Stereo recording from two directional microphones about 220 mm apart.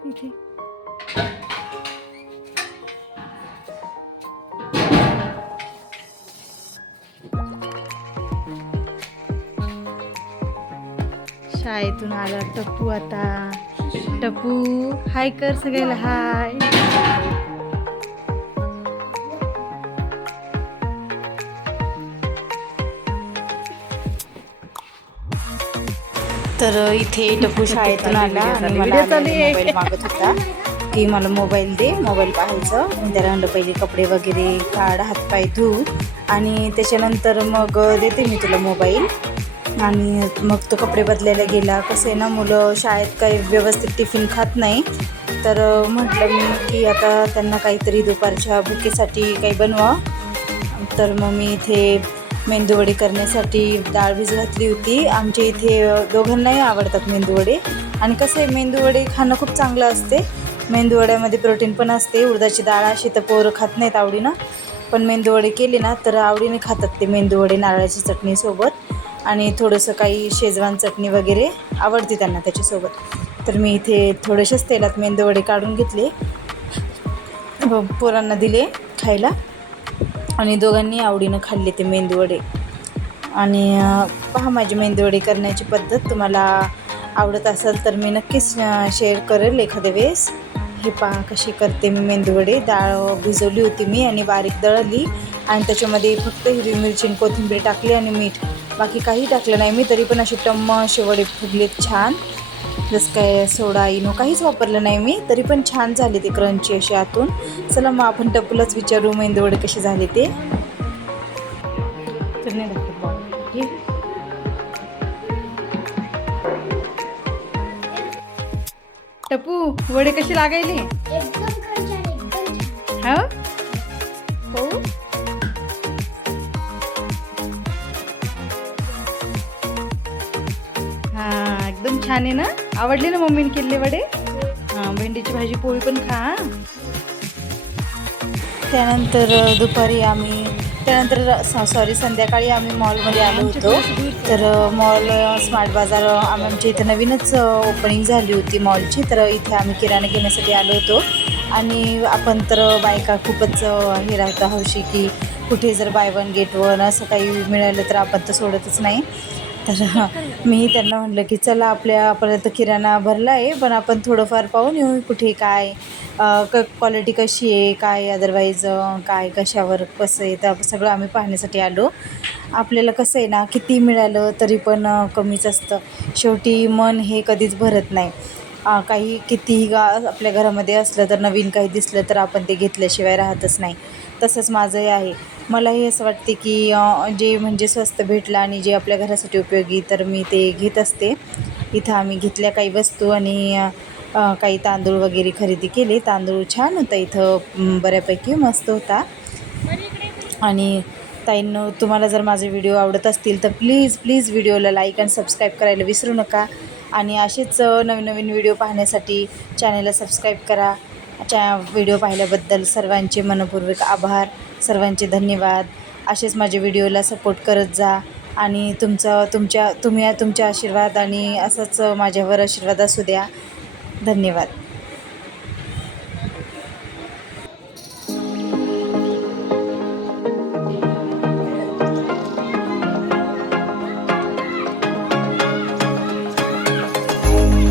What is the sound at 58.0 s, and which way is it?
A woman's voice, 20° right (ahead or behind).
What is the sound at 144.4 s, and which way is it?
A woman's voice, 15° right (ahead or behind).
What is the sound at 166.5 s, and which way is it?
A woman's voice, 15° right (ahead or behind).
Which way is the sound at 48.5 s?
20° right (ahead or behind).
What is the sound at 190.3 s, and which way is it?
A woman's voice, 20° right (ahead or behind).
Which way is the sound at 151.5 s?
20° right (ahead or behind).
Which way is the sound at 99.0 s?
20° right (ahead or behind).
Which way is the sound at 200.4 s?
20° right (ahead or behind).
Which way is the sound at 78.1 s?
20° right (ahead or behind).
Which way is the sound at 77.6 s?
Centre (ahead or behind).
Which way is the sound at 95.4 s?
15° right (ahead or behind).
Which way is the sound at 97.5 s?
15° right (ahead or behind).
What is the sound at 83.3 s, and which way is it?
A woman's voice, 15° right (ahead or behind).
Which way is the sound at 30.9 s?
10° right (ahead or behind).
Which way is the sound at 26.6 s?
10° right (ahead or behind).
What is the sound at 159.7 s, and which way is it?
A woman's voice, 20° right (ahead or behind).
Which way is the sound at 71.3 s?
15° right (ahead or behind).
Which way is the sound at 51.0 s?
20° right (ahead or behind).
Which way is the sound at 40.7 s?
15° right (ahead or behind).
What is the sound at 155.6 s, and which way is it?
A woman's voice, 20° right (ahead or behind).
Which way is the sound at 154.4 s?
20° right (ahead or behind).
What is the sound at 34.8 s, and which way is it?
Speech, 15° right (ahead or behind).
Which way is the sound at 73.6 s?
20° right (ahead or behind).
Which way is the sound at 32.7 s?
15° right (ahead or behind).